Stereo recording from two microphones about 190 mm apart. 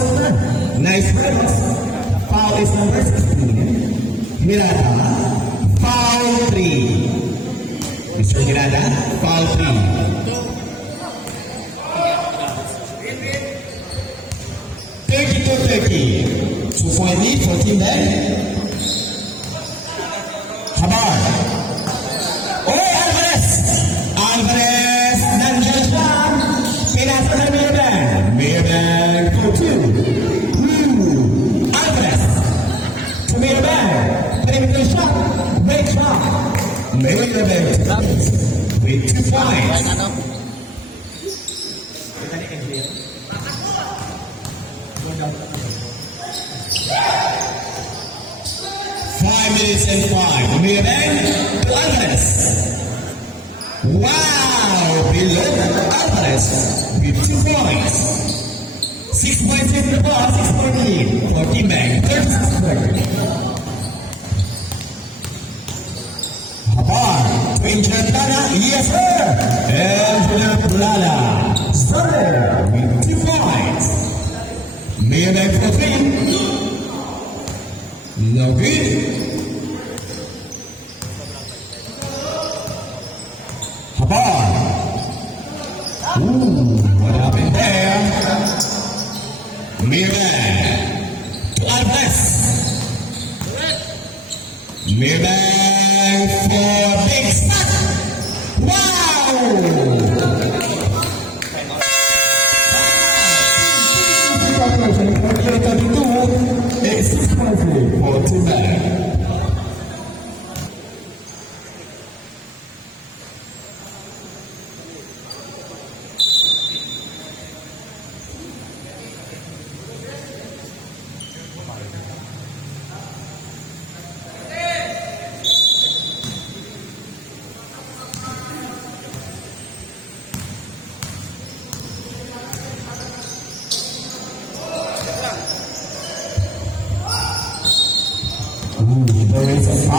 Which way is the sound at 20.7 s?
10° right (ahead or behind).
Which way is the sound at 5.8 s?
55° right (ahead or behind).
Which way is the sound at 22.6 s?
10° right (ahead or behind).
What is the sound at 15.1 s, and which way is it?
Music, 45° right (ahead or behind).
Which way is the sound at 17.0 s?
30° right (ahead or behind).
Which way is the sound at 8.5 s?
55° right (ahead or behind).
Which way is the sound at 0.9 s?
60° right (ahead or behind).